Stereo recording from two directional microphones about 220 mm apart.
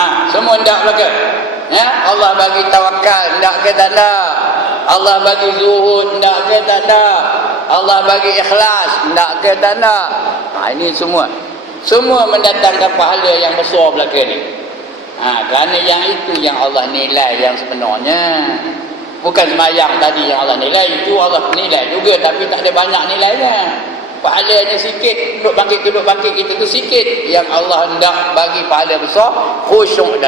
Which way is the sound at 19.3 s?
20° left (ahead or behind).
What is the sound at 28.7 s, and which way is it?
A man's voice, 15° left (ahead or behind).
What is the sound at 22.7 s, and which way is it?
A man's voice, 25° left (ahead or behind).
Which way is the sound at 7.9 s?
15° left (ahead or behind).